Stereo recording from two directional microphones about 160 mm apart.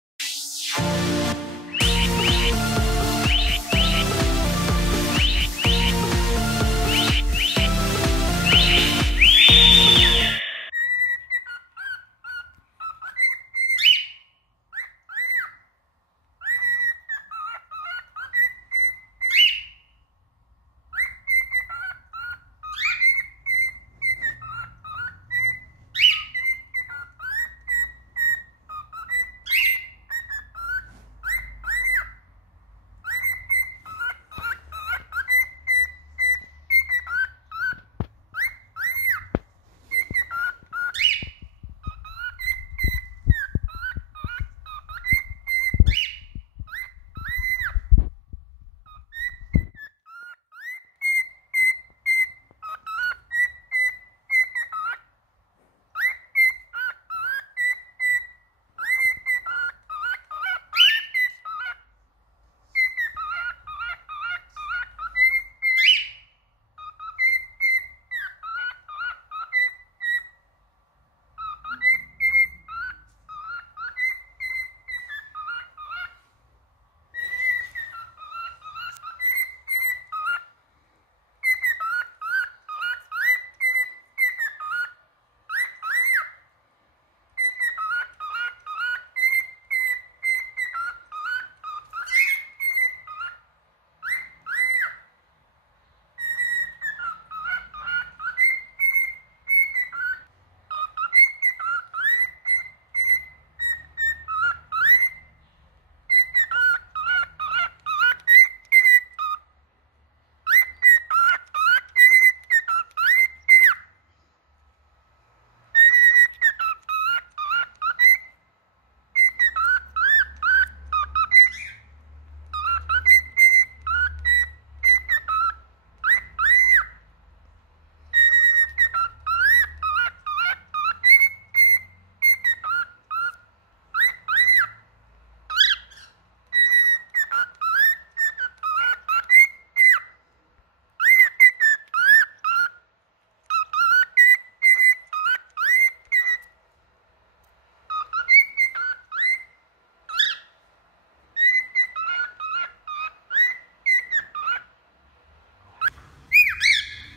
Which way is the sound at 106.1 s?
30° right (ahead or behind).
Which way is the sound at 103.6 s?
20° right (ahead or behind).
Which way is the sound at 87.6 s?
10° right (ahead or behind).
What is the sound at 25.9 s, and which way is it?
Bird, 40° right (ahead or behind).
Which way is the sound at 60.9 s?
5° right (ahead or behind).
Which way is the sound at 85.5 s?
15° right (ahead or behind).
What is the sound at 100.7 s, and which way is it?
Bird, 30° right (ahead or behind).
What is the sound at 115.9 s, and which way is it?
Whistle, 40° right (ahead or behind).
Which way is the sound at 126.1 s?
30° right (ahead or behind).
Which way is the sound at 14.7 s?
15° right (ahead or behind).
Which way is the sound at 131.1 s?
30° right (ahead or behind).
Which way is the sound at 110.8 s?
50° right (ahead or behind).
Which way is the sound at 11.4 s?
25° right (ahead or behind).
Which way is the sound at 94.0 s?
15° right (ahead or behind).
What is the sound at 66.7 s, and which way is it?
Whistle, 5° right (ahead or behind).